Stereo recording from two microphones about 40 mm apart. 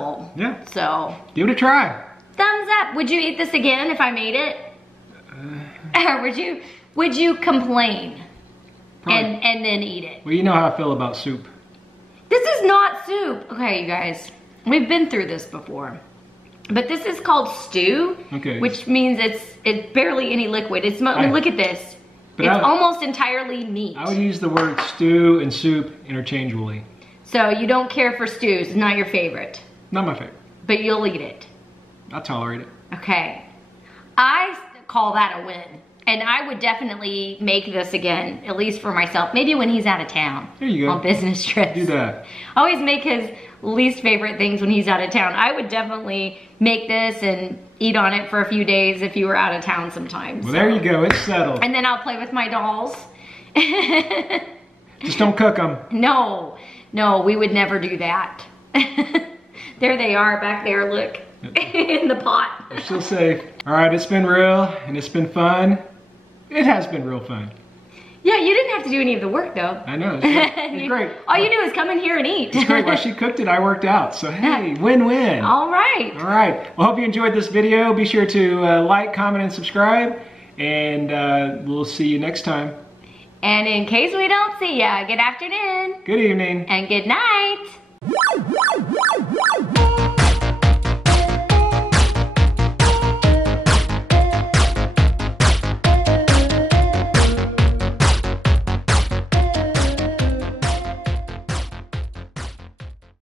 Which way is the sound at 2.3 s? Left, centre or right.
Centre.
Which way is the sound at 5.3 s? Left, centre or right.
Centre.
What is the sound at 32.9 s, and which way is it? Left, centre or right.
A woman's voice, centre.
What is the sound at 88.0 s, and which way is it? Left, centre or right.
Music, right.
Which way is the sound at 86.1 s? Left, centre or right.
Centre.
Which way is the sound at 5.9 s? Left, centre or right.
Centre.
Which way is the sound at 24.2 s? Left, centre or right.
Centre.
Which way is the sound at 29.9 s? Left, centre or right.
Centre.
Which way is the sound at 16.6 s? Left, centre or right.
Centre.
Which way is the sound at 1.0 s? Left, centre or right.
Centre.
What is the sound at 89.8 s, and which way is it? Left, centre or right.
Music, centre.